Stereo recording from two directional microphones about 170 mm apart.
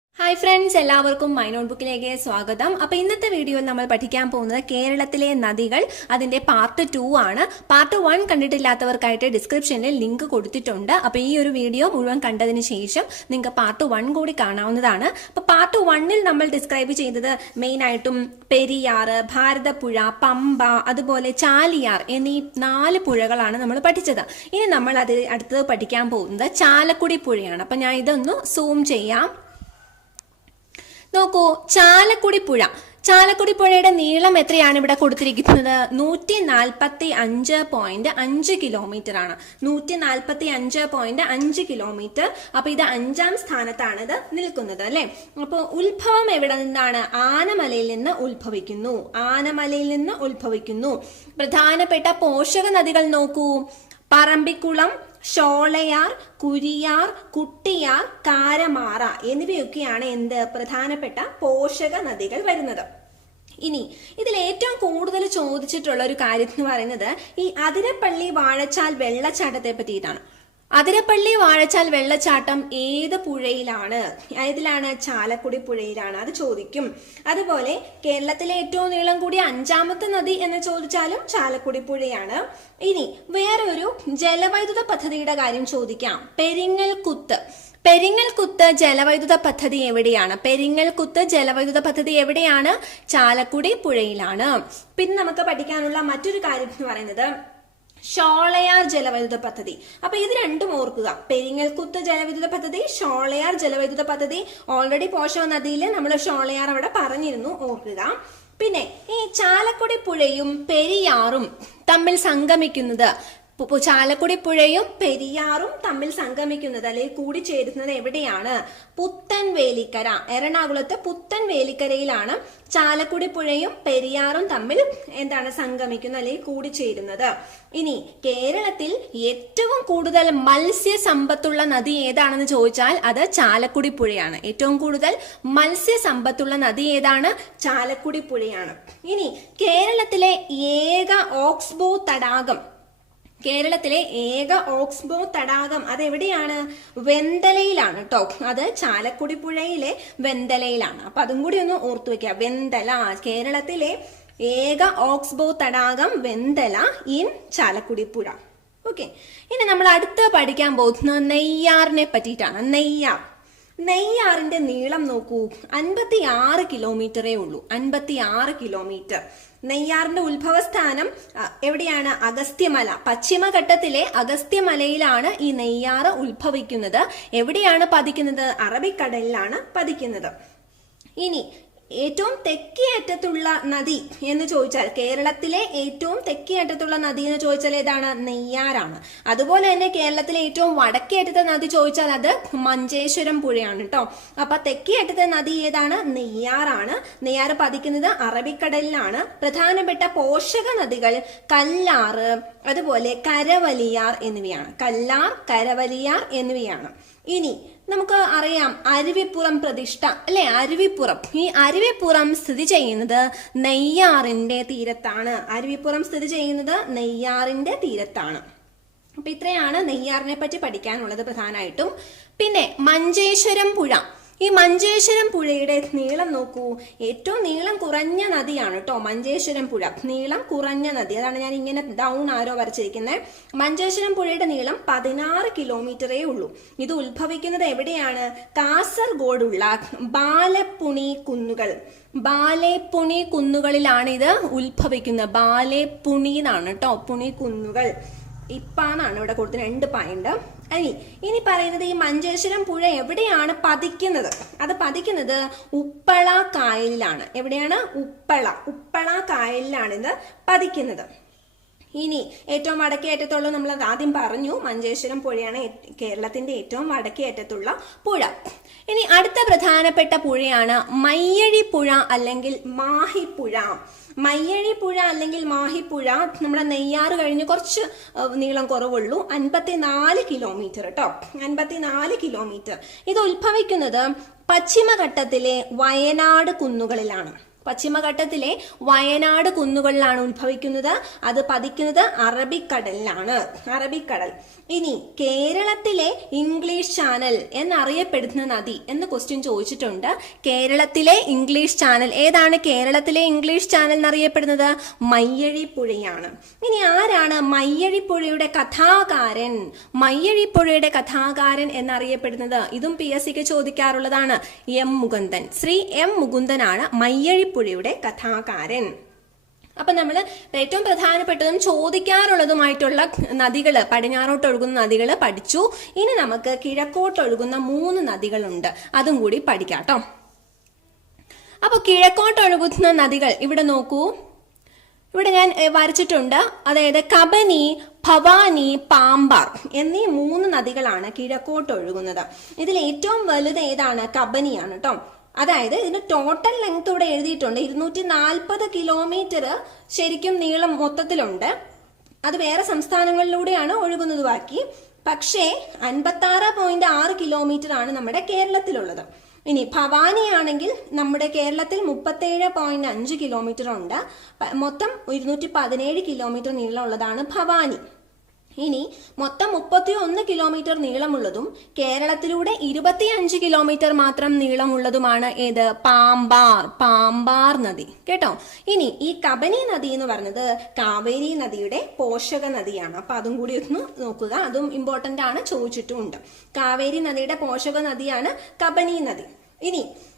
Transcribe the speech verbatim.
Hi friends, എല്ലാവർക്കും my നോട്ട്ബുക്കിലേക്ക് സ്വാഗതം. അപ്പോൾ ഇന്നത്തെ വീഡിയോയിൽ നമ്മൾ പഠിക്കാൻ പോകുന്നത് കേരളത്തിലെ നദികൾ, അതിന്റെ പാർട്ട് ടു ആണ്. പാർട്ട് വൺ കണ്ടിട്ടില്ലാത്തവർക്കായിട്ട് ഡിസ്ക്രിപ്ഷനിൽ ലിങ്ക് കൊടുത്തിട്ടുണ്ട്. അപ്പോൾ ഈ ഒരു വീഡിയോ മുഴുവൻ കണ്ടതിന് ശേഷം നിങ്ങൾക്ക് പാർട്ട് വൺ കൂടി കാണാവുന്നതാണ്. അപ്പോൾ പാർട്ട് വണ്ണിൽ നമ്മൾ ഡിസ്ക്രൈബ് ചെയ്തത് മെയിൻ ആയിട്ടും പെരിയാർ, ഭാരതപ്പുഴ, പമ്പ, അതുപോലെ ചാലിയാർ എന്നീ നാല് പുഴകളാണ് നമ്മൾ പഠിച്ചത്. ഇനി നമ്മൾ അത് അടുത്തത് പഠിക്കാൻ പോകുന്നത് ചാലക്കുടി പുഴയാണ്. അപ്പൊ ഞാൻ ഇതൊന്ന് സൂം ചെയ്യാം. നോക്കൂ, ചാലക്കുടി പുഴ. ചാലക്കുടി പുഴയുടെ നീളം എത്രയാണ് ഇവിടെ കൊടുത്തിരിക്കുന്നത്? നൂറ്റി നാൽപ്പത്തി അഞ്ച് പോയിന്റ് അഞ്ച് കിലോമീറ്റർ ആണ്. നൂറ്റി നാൽപ്പത്തി അഞ്ച് പോയിന്റ് അഞ്ച് കിലോമീറ്റർ. അപ്പൊ ഇത് അഞ്ചാം സ്ഥാനത്താണ് ഇത് നിൽക്കുന്നത്, അല്ലെ? അപ്പൊ ഉത്ഭവം എവിടെ നിന്നാണ്? ആനമലയിൽ നിന്ന് ഉത്ഭവിക്കുന്നു. ആനമലയിൽ നിന്ന് ഉത്ഭവിക്കുന്നു. പ്രധാനപ്പെട്ട പോഷക നദികൾ നോക്കൂ: പറമ്പിക്കുളം, ഷോളയാർ, കുരിയാർ, കുട്ടിയാർ, കാരമാറ എന്നിവയൊക്കെയാണ് എന്ത് പ്രധാനപ്പെട്ട പോഷക നദികൾ വരുന്നത്. ഇനി ഇതിൽ ഏറ്റവും കൂടുതൽ ചോദിച്ചിട്ടുള്ള ഒരു കാര്യം എന്ന് പറയുന്നത് ഈ അതിരപ്പള്ളി വാഴച്ചാൽ വെള്ളച്ചാട്ടത്തെ പറ്റിയിട്ടാണ്. അതിരപ്പള്ളി വാഴച്ചാൽ വെള്ളച്ചാട്ടം ഏത് പുഴയിലാണ്? ഏതിലാണ്? ചാലക്കുടി പുഴയിലാണ്. അത് ചോദിക്കും. അതുപോലെ കേരളത്തിലെ ഏറ്റവും നീളം കൂടിയ അഞ്ചാമത്തെ നദി എന്ന് ചോദിച്ചാലും ചാലക്കുടി പുഴയാണ്. ഇനി വേറൊരു ജലവൈദ്യുത പദ്ധതിയുടെ കാര്യം ചോദിക്കാം. പെരിങ്ങൽകുത്ത്. പെരിങ്ങൽകുത്ത് ജലവൈദ്യുത പദ്ധതി എവിടെയാണ്? പെരിങ്ങൽകുത്ത് ജലവൈദ്യുത പദ്ധതി എവിടെയാണ്? ചാലക്കുടി പുഴയിലാണ്. പിന്നെ നമുക്ക് പഠിക്കാനുള്ള മറ്റൊരു കാര്യം എന്ന് പറയുന്നത് ഷോളയാർ ജലവൈദ്യുത പദ്ധതി. അപ്പൊ ഇത് രണ്ടും ഓർക്കുക: പെരിങ്ങൽകുത്ത് ജലവൈദ്യുത പദ്ധതി, ഷോളയാർ ജലവൈദ്യുത പദ്ധതി. ഓൾറെഡി പോഷക നദിയിൽ നമ്മൾ ഷോളയാർ അവിടെ പറഞ്ഞിരുന്നു, ഓർക്കുക. പിന്നെ ഈ ചാലക്കുടി പുഴയും പെരിയാറും തമ്മിൽ സംഗമിക്കുന്നത് ചാലക്കുടി പുഴയും പെരിയാറും തമ്മിൽ സംഗമിക്കുന്നത് അല്ലെങ്കിൽ കൂടിച്ചേരുന്നത് എവിടെയാണ്? പുത്തൻവേലിക്കര. എറണാകുളത്ത് പുത്തൻവേലിക്കരയിലാണ് ചാലക്കുടി പുഴയും പെരിയാറും തമ്മിൽ എന്താണ് സംഗമിക്കുന്നത് അല്ലെങ്കിൽ കൂടിച്ചേരുന്നത്. ഇനി കേരളത്തിൽ ഏറ്റവും കൂടുതൽ മത്സ്യ സമ്പത്തുള്ള നദി ഏതാണെന്ന് ചോദിച്ചാൽ അത് ചാലക്കുടി പുഴയാണ്. ഏറ്റവും കൂടുതൽ മത്സ്യ സമ്പത്തുള്ള നദി ഏതാണ്? ചാലക്കുടി പുഴയാണ്. ഇനി കേരളത്തിലെ ഏക ഓക്സ്ബോ തടാകം കേരളത്തിലെ ഏക ഓക്സ്ബോ തടാകം അതെവിടെയാണ്? വെന്തലയിലാണ് കേട്ടോ. അത് ചാലക്കുടി പുഴയിലെ വെന്തലയിലാണ്. അപ്പൊ അതും കൂടി ഒന്ന് ഓർത്തു വെക്കുക. വെന്തല, കേരളത്തിലെ ഏക ഓക്സ്ബോ തടാകം വെന്തല ഇൻ ചാലക്കുടി പുഴ. ഓക്കെ, ഇനി നമ്മൾ അടുത്ത് പഠിക്കാൻ പോകുന്നത് നെയ്യാറിനെ പറ്റിയിട്ടാണ്. നെയ്യാർ. നെയ്യാറിന്റെ നീളം നോക്കൂ, അൻപത്തി ആറ് കിലോമീറ്ററേ ഉള്ളൂ. അൻപത്തി ആറ് കിലോമീറ്റർ. നെയ്യാറിന്റെ ഉത്ഭവസ്ഥാനം എവിടെയാണ്? അഗസ്ത്യമല. പശ്ചിമഘട്ടത്തിലെ അഗസ്ത്യമലയിലാണ് ഈ നെയ്യാറ് ഉത്ഭവിക്കുന്നത്. എവിടെയാണ് പതിക്കുന്നത്? അറബിക്കടലിലാണ് പതിക്കുന്നത്. ഇനി ഏറ്റവും തെക്കേ അറ്റത്തുള്ള നദി എന്ന് ചോദിച്ചാൽ, കേരളത്തിലെ ഏറ്റവും തെക്കേ അറ്റത്തുള്ള നദി എന്ന് ചോദിച്ചാൽ ഏതാണ്? നെയ്യാറാണ്. അതുപോലെ തന്നെ കേരളത്തിലെ ഏറ്റവും വടക്കേ അറ്റത്തെ നദി ചോദിച്ചാൽ അത് മഞ്ചേശ്വരം പുഴയാണ് കേട്ടോ. അപ്പൊ തെക്കേ അറ്റത്തെ നദി ഏതാണ്? നെയ്യാറാണ്. നെയ്യാറ് പതിക്കുന്നത് അറബിക്കടലിലാണ്. പ്രധാനപ്പെട്ട പോഷക നദികൾ കല്ലാറ്, അതുപോലെ കരവലിയാർ എന്നിവയാണ്. കല്ലാർ, കരവലിയാർ എന്നിവയാണ്. ഇനി നമുക്ക് അറിയാം അരുവിപ്പുറം പ്രതിഷ്ഠ അല്ലെ, അരുവിപ്പുറം. ഈ അരുവിപ്പുറം സ്ഥിതി ചെയ്യുന്നത് നെയ്യാറിന്റെ തീരത്താണ്. അരുവിപ്പുറം സ്ഥിതി ചെയ്യുന്നത് നെയ്യാറിന്റെ തീരത്താണ്. അപ്പൊ ഇത്രയാണ് നെയ്യാറിനെ പറ്റി പഠിക്കാനുള്ളത് പ്രധാനമായിട്ടും. പിന്നെ മഞ്ചേശ്വരം പുഴ. ഈ മഞ്ചേശ്വരം പുഴയുടെ നീളം നോക്കൂ, ഏറ്റവും നീളം കുറഞ്ഞ നദിയാണ് കേട്ടോ മഞ്ചേശ്വരം പുഴ. നീളം കുറഞ്ഞ നദി, അതാണ് ഞാൻ ഇങ്ങനെ ഡൗൺ ആരോ വരച്ചിരിക്കുന്നത്. മഞ്ചേശ്വരം പുഴയുടെ നീളം പതിനാറ് കിലോമീറ്ററേ ഉള്ളൂ. ഇത് ഉത്ഭവിക്കുന്നത് എവിടെയാണ്? കാസർഗോഡുള്ള ബാലപ്പുണി കുന്നുകൾ. ബാലേപ്പുണി കുന്നുകളിലാണ് ഇത് ഉത്ഭവിക്കുന്നത്. ബാലേപ്പുണി എന്നാണ് കേട്ടോ, പുണി കുന്നുകൾ. ഇപ്പാന്നാണ് ഇവിടെ കൊടുത്ത രണ്ട് പോയിന്റ്. ഇനി ഇനി പറയുന്നത് ഈ മഞ്ചേശ്വരം പുഴ എവിടെയാണ് പതിക്കുന്നത്? അത് പതിക്കുന്നത് ഉപ്പള കായലിലാണ്. എവിടെയാണ്? ഉപ്പള. ഉപ്പള കായലിലാണ് ഇത് പതിക്കുന്നത്. ഇനി ഏറ്റവും വടക്കേ അറ്റത്തുള്ള നമ്മൾ ആദ്യം പറഞ്ഞു, മഞ്ചേശ്വരം പുഴയാണ് കേരളത്തിന്റെ ഏറ്റവും വടക്കേ അറ്റത്തുള്ള പുഴ. ഇനി അടുത്ത പ്രധാനപ്പെട്ട പുഴയാണ് മയ്യഴിപ്പുഴ അല്ലെങ്കിൽ മാഹിപ്പുഴ. മയ്യഴിപ്പുഴ അല്ലെങ്കിൽ മാഹിപ്പുഴ നമ്മുടെ നെയ്യാറ് കഴിഞ്ഞ് കുറച്ച് നീളം കുറവുള്ളൂ, അൻപത്തിനാല് കിലോമീറ്റർ കേട്ടോ, അൻപത്തിനാല് കിലോമീറ്റർ. ഇത് ഉത്ഭവിക്കുന്നത് പശ്ചിമഘട്ടത്തിലെ വയനാട് കുന്നുകളിലാണ്. പശ്ചിമഘട്ടത്തിലെ വയനാട് കുന്നുകളിലാണ് ഉത്ഭവിക്കുന്നത്. അത് പതിക്കുന്നത് അറബിക്കടലിലാണ്, അറബിക്കടൽ. ഇനി കേരളത്തിലെ ഇംഗ്ലീഷ് ചാനൽ എന്നറിയപ്പെടുന്ന നദി എന്ന് ക്വസ്റ്റ്യൻ ചോദിച്ചിട്ടുണ്ട്. കേരളത്തിലെ ഇംഗ്ലീഷ് ചാനൽ ഏതാണ്? കേരളത്തിലെ ഇംഗ്ലീഷ് ചാനൽ എന്നറിയപ്പെടുന്നത് മയ്യഴിപ്പുഴയാണ്. ഇനി ആരാണ് മയ്യഴിപ്പുഴയുടെ കഥാകാരൻ? മയ്യഴിപ്പുഴയുടെ കഥാകാരൻ എന്നറിയപ്പെടുന്നത്, ഇതും പി എസ് സിക്ക് ചോദിക്കാറുള്ളതാണ്, എം മുകുന്ദൻ. ശ്രീ എം മുകുന്ദനാണ് മയ്യഴി പുഴയുടെ കഥാകാരൻ. അപ്പൊ നമ്മൾ ഏറ്റവും പ്രധാനപ്പെട്ടതും ചോദിക്കാറുള്ളതുമായിട്ടുള്ള നദികള്, പടിഞ്ഞാറോട്ടൊഴുകുന്ന നദികള് പഠിച്ചു. ഇനി നമുക്ക് കിഴക്കോട്ടൊഴുകുന്ന മൂന്ന് നദികളുണ്ട്, അതും കൂടി പഠിക്കാം കേട്ടോ. അപ്പൊ കിഴക്കോട്ടൊഴുകുന്ന നദികൾ ഇവിടെ നോക്കൂ, ഇവിടെ ഞാൻ വരച്ചിട്ടുണ്ട്. അതായത് കബനി, ഭവാനി, പാമ്പാർ എന്നീ മൂന്ന് നദികളാണ് കിഴക്കോട്ടൊഴുകുന്നത്. ഇതിൽ ഏറ്റവും വലുത് ഏതാണ്? കബനിയാണ് കേട്ടോ. അതായത് ഇതിന്റെ ടോട്ടൽ ലെങ്ത് ഇവിടെ എഴുതിയിട്ടുണ്ട്, ഇരുന്നൂറ്റി നാൽപ്പത് കിലോമീറ്റർ ശരിക്കും നീളം മൊത്തത്തിലുണ്ട്. അത് വേറെ സംസ്ഥാനങ്ങളിലൂടെയാണ് ഒഴുകുന്നത് ബാക്കി. പക്ഷേ അൻപത്തി ആറ് പോയിന്റ് ആറ് കിലോമീറ്റർ ആണ് നമ്മുടെ കേരളത്തിലുള്ളത്. ഇനി ഭവാനി ആണെങ്കിൽ നമ്മുടെ കേരളത്തിൽ മുപ്പത്തേഴ് പോയിന്റ് അഞ്ച് കിലോമീറ്റർ ഉണ്ട്. മൊത്തം ഇരുന്നൂറ്റി പതിനേഴ് കിലോമീറ്റർ നീളമുള്ളതാണ് ഭവാനി. ഇനി മൊത്തം മുപ്പത്തി ഒന്ന് കിലോമീറ്റർ നീളമുള്ളതും കേരളത്തിലൂടെ ഇരുപത്തിയഞ്ച് കിലോമീറ്റർ മാത്രം നീളമുള്ളതുമാണ് ഏത്? പാമ്പാർ. പാമ്പാർ നദി കേട്ടോ. ഇനി ഈ കബനി നദി എന്ന് പറഞ്ഞത് കാവേരി നദിയുടെ പോഷക നദിയാണ്. അപ്പൊ അതും കൂടി ഒന്ന് നോക്കുക, അതും ഇമ്പോർട്ടന്റ് ആണ്, ചോദിച്ചിട്ടുമുണ്ട്. കാവേരി നദിയുടെ പോഷക നദിയാണ് കബനി നദി. ഇനി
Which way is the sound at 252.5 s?
40° right (ahead or behind).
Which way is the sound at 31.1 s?
45° right (ahead or behind).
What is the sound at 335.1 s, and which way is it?
A woman's voice, 40° right (ahead or behind).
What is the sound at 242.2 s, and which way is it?
A woman's voice, 40° right (ahead or behind).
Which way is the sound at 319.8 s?
45° right (ahead or behind).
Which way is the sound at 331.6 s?
40° right (ahead or behind).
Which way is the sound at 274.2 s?
45° right (ahead or behind).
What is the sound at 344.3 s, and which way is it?
A woman's voice, 35° right (ahead or behind).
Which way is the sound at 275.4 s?
40° right (ahead or behind).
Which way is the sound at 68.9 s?
45° right (ahead or behind).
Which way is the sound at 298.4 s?
40° right (ahead or behind).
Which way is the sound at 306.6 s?
45° right (ahead or behind).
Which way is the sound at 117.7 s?
45° right (ahead or behind).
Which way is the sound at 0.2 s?
45° right (ahead or behind).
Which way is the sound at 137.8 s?
50° right (ahead or behind).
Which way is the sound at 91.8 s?
45° right (ahead or behind).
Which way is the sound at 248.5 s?
45° right (ahead or behind).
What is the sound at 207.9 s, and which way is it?
A woman's voice, 40° right (ahead or behind).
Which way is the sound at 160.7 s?
45° right (ahead or behind).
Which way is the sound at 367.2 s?
35° right (ahead or behind).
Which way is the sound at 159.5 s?
45° right (ahead or behind).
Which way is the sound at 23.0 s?
55° right (ahead or behind).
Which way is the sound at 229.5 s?
40° right (ahead or behind).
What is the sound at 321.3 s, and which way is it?
A woman's voice, 45° right (ahead or behind).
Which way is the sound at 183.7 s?
45° right (ahead or behind).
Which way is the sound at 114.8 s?
45° right (ahead or behind).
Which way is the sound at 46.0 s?
40° right (ahead or behind).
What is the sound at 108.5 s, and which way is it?
A woman's voice, 40° right (ahead or behind).